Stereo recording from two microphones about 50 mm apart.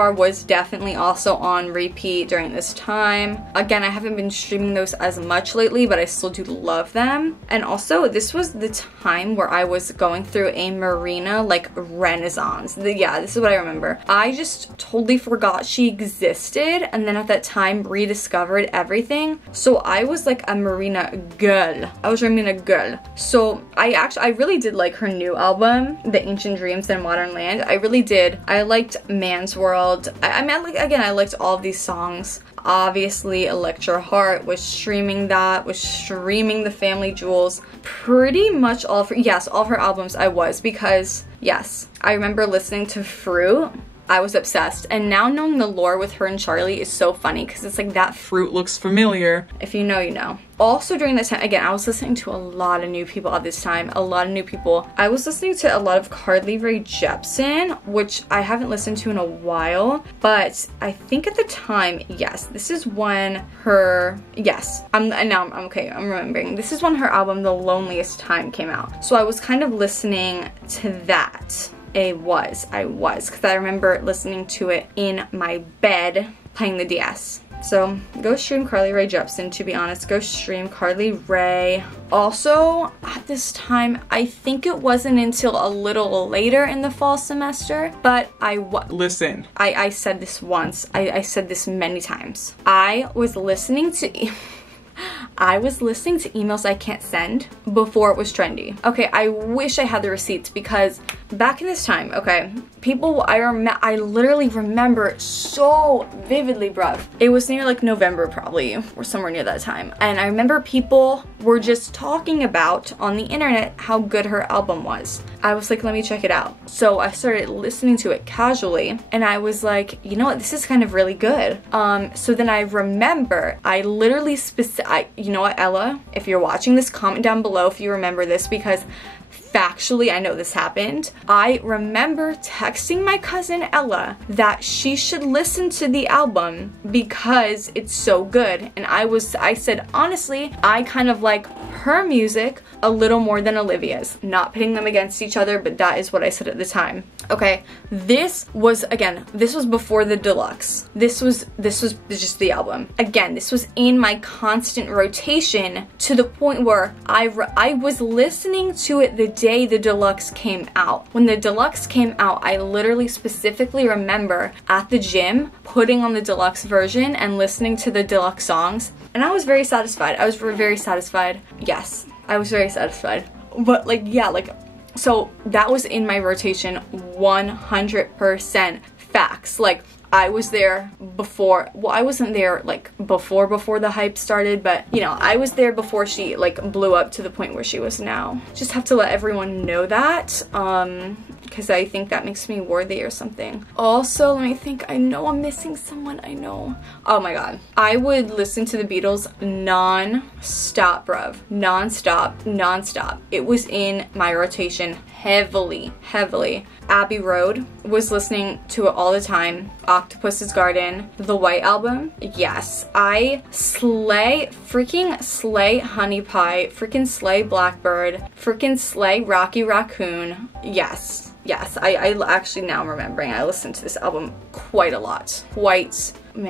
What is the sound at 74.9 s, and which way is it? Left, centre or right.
Speech, centre.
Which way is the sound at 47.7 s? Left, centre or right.
Centre.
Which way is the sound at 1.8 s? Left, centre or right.
Centre.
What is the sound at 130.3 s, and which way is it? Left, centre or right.
Speech, centre.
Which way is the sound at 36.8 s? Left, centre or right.
Centre.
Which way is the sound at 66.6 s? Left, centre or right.
Centre.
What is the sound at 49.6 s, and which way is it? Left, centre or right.
Speech, right.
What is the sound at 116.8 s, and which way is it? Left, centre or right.
A woman's voice, centre.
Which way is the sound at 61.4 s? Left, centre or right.
Centre.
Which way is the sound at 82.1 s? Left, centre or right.
Centre.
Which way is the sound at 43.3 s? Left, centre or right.
Left.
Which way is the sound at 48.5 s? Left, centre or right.
Centre.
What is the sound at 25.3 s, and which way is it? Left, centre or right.
Speech, left.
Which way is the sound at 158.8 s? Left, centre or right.
Right.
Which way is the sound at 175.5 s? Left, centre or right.
Centre.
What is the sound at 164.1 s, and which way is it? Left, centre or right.
A woman's voice, centre.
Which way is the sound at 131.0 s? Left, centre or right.
Centre.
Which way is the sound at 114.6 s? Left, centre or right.
Right.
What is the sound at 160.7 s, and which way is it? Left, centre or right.
A woman's voice, centre.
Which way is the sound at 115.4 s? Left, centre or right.
Centre.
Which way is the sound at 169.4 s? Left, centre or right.
Right.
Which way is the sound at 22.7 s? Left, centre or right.
Centre.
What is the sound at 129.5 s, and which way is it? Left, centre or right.
A woman's voice, centre.